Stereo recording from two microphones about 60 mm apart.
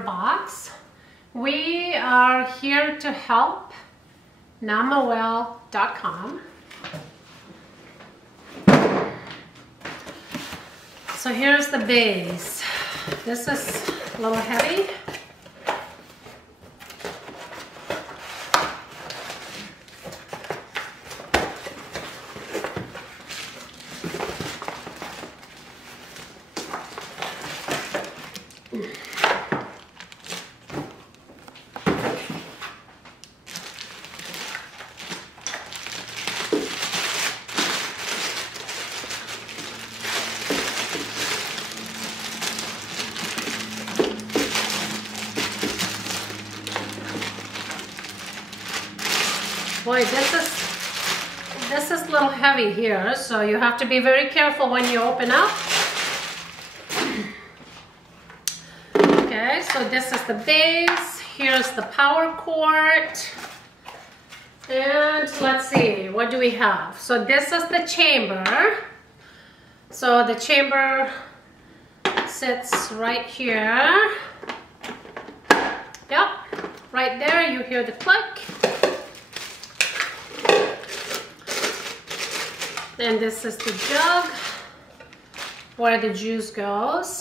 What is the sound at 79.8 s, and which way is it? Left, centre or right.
Dishes, centre.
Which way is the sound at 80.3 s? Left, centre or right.
Centre.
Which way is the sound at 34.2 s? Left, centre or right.
Centre.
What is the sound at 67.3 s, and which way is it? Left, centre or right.
Speech, centre.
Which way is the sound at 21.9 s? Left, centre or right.
Centre.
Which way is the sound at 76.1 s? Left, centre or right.
Centre.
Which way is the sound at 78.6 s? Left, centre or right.
Left.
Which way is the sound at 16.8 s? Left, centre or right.
Centre.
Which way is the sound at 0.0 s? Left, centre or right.
Centre.